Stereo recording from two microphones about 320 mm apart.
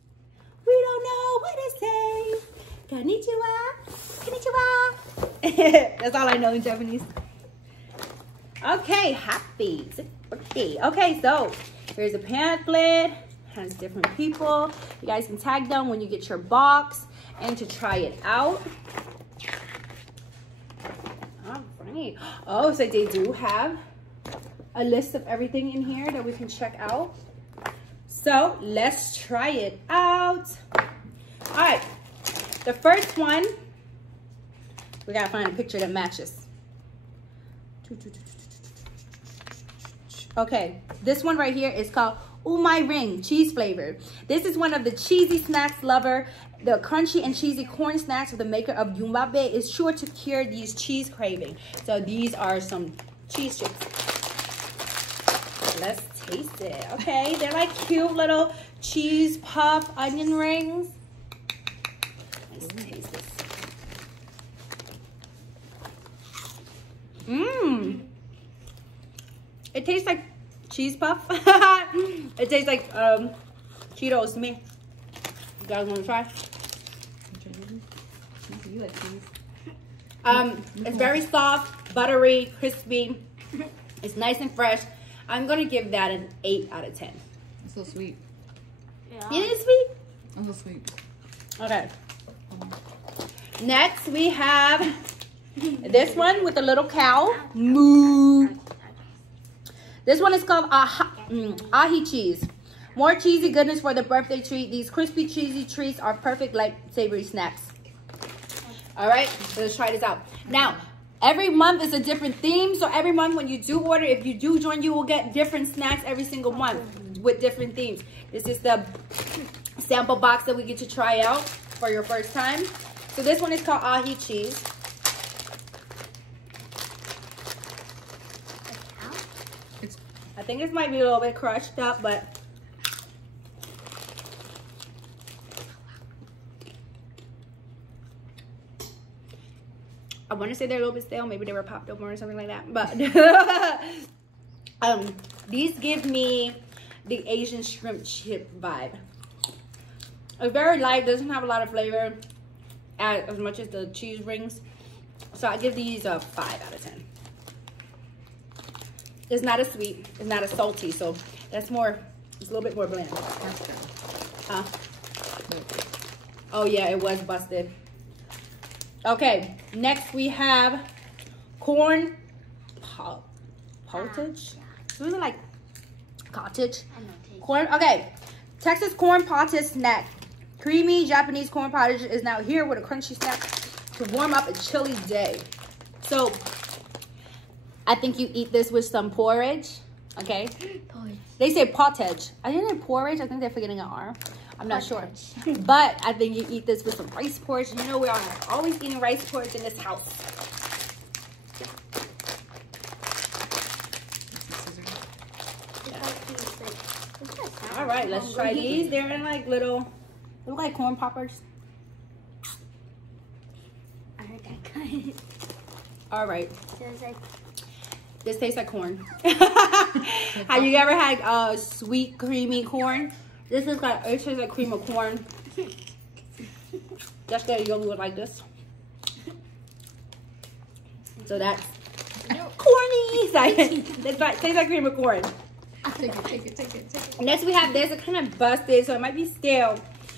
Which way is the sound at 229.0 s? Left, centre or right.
Centre.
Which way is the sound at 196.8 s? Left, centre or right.
Centre.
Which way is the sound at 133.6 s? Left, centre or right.
Centre.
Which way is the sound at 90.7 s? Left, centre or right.
Right.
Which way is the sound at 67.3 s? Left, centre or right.
Centre.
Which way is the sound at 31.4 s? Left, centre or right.
Centre.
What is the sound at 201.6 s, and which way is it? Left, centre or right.
Crumpling, centre.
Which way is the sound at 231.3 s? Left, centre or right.
Centre.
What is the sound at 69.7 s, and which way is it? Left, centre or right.
A woman's voice, centre.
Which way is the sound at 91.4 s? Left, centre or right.
Centre.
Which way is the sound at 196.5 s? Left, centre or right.
Centre.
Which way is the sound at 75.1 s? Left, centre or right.
Centre.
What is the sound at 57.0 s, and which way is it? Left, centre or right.
A woman's voice, centre.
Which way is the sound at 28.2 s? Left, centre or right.
Centre.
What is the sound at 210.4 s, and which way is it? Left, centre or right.
A woman's voice, centre.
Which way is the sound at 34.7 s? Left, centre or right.
Centre.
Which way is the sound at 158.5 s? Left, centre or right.
Centre.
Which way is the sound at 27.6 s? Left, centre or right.
Centre.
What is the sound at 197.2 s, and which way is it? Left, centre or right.
Speech, centre.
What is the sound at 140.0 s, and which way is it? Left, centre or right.
A woman's voice, centre.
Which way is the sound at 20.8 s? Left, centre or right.
Centre.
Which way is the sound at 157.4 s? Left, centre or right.
Centre.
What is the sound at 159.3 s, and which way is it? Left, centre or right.
Speech, centre.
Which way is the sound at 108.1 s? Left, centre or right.
Centre.